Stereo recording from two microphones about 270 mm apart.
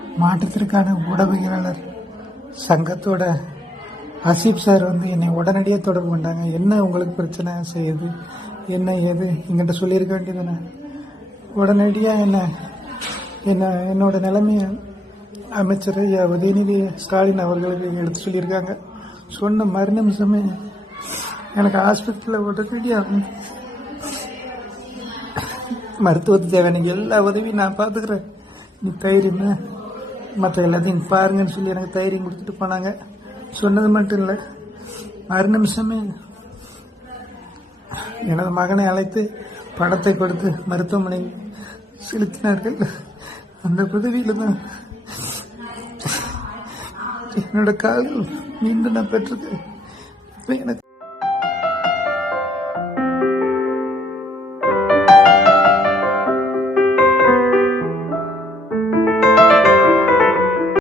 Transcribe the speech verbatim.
மாற்றத்திற்கான ஊடகவியலாளர் சங்கத்தோட ஆசிப் சார் வந்து என்னை உடனடியாக தொடர்பு கொண்டாங்க. என்ன உங்களுக்கு பிரச்சனை செய்யுது, என்ன ஏது எங்கிட்ட சொல்லியிருக்க வேண்டியதுன்னு உடனடியாக என்ன என்ன என்னோட நிலைமையை அமைச்சர் உதயநிதி ஸ்டாலின் அவர்களுக்கு எடுத்து சொல்லியிருக்காங்க. சொன்ன மறு நிமிஷமே எனக்கு ஆஸ்பத்திரியில் உடனடியாக மருத்துவத்துக்கு தேவையான எல்லா உதவியும் நான் பார்த்துக்கிறேன், நீ தைரியமே மற்ற எல்லாத்தையும் பாருங்கன்னு சொல்லி எனக்கு தைரியம் கொடுத்துட்டு போனாங்க. சொன்னது மட்டும் இல்லை, மறு நிமிஷமே எனது மகனை அழைத்து பணத்தை கொடுத்து மருத்துவமனை செலுத்தினார்கள். அந்த உதவியில் தான் என்னோட கால்கள் மீண்டும் நான் பெற்றிருக்கேன். இப்போ எனக்கு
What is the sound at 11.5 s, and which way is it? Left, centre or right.
Speech, centre.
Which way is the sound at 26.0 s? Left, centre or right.
Centre.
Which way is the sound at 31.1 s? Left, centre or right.
Centre.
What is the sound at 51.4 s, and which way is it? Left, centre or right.
Music, centre.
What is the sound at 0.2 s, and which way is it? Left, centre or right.
Speech, centre.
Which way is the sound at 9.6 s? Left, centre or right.
Centre.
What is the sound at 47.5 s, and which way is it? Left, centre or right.
A man's voice, centre.